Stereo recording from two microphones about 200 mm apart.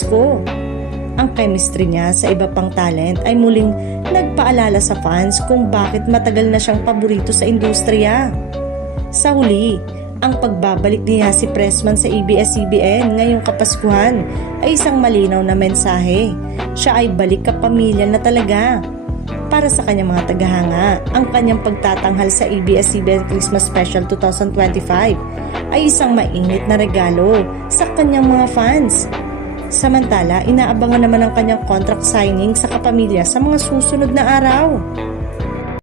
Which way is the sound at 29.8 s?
50° right (ahead or behind).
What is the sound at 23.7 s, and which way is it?
A woman's voice, 50° right (ahead or behind).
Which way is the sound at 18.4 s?
55° right (ahead or behind).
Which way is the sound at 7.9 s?
55° right (ahead or behind).